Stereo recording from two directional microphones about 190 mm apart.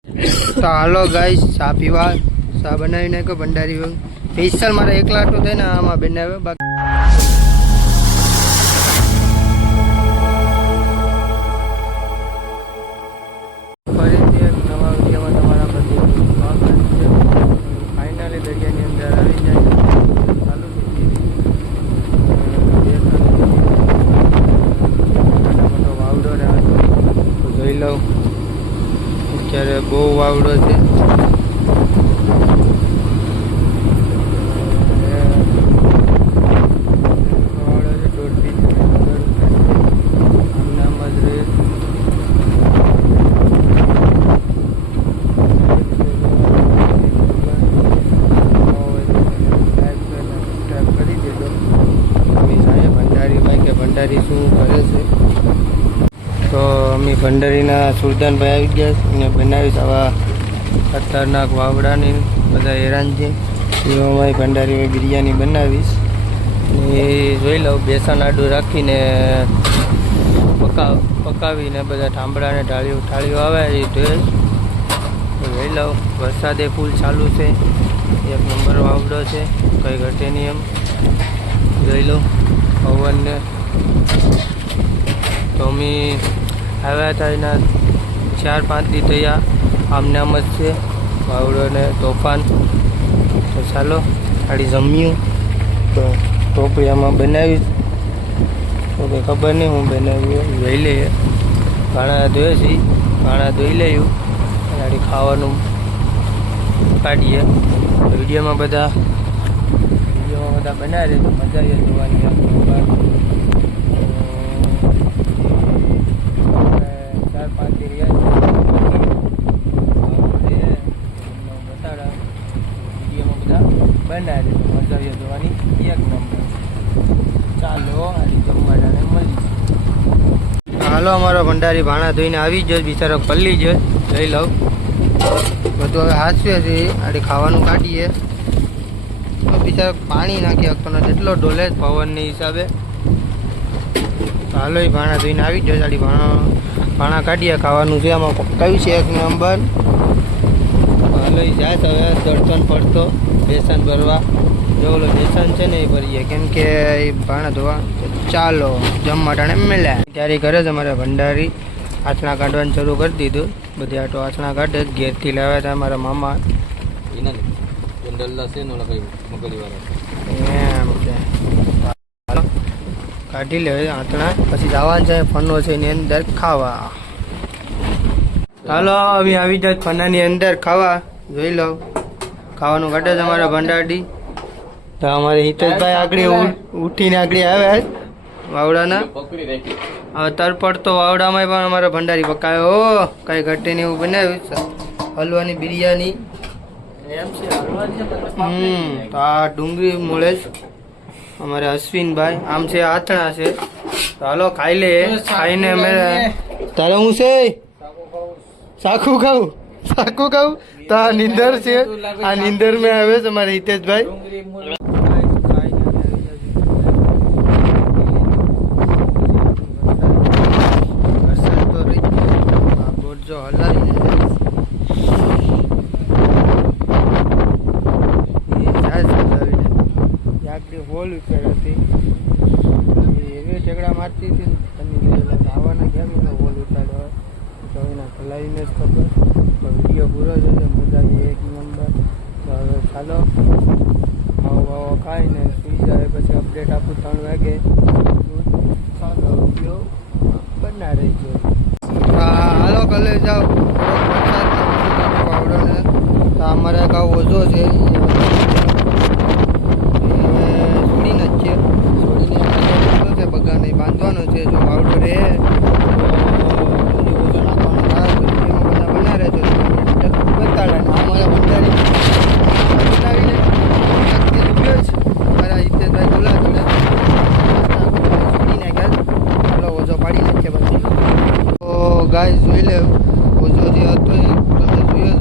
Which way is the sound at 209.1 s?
40° right (ahead or behind).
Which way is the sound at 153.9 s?
25° left (ahead or behind).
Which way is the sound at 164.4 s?
Centre (ahead or behind).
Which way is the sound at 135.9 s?
10° right (ahead or behind).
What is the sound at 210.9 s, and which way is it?
A man's voice, 10° right (ahead or behind).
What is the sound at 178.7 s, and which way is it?
A man's voice, 5° left (ahead or behind).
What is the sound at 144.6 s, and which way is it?
Speech, 15° right (ahead or behind).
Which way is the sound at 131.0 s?
25° right (ahead or behind).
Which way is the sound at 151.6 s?
35° left (ahead or behind).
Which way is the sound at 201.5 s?
Centre (ahead or behind).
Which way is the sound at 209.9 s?
25° right (ahead or behind).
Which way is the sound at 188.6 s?
Centre (ahead or behind).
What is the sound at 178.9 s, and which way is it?
A man's voice, 15° right (ahead or behind).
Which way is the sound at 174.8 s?
20° right (ahead or behind).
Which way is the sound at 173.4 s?
Centre (ahead or behind).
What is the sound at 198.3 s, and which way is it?
Speech, centre (ahead or behind).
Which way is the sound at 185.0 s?
30° right (ahead or behind).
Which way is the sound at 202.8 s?
Centre (ahead or behind).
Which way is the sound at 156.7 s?
5° right (ahead or behind).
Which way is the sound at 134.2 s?
5° left (ahead or behind).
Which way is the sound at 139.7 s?
5° right (ahead or behind).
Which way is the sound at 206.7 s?
45° right (ahead or behind).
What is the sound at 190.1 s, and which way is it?
Speech, centre (ahead or behind).